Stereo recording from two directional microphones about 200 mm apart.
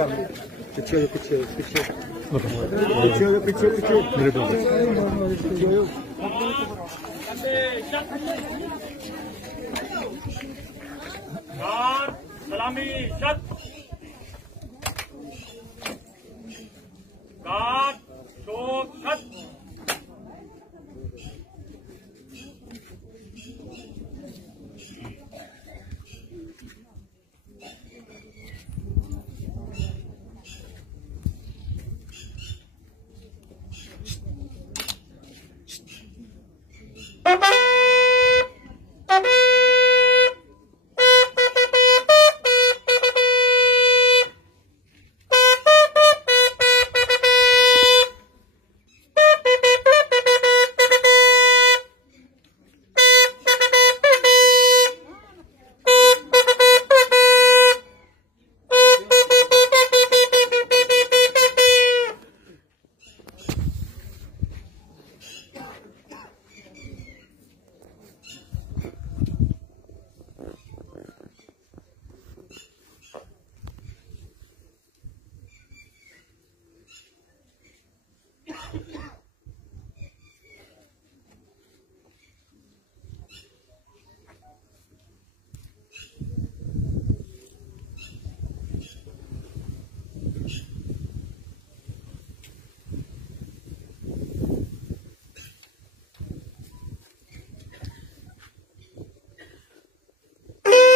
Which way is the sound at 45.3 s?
15° left (ahead or behind).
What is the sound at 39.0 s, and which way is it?
Music, centre (ahead or behind).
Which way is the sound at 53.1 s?
55° right (ahead or behind).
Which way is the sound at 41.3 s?
15° left (ahead or behind).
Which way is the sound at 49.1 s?
40° right (ahead or behind).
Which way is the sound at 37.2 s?
Centre (ahead or behind).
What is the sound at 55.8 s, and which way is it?
Wind instrument, 25° right (ahead or behind).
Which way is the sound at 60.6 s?
55° left (ahead or behind).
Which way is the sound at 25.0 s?
35° left (ahead or behind).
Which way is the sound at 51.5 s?
60° right (ahead or behind).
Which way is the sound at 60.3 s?
40° left (ahead or behind).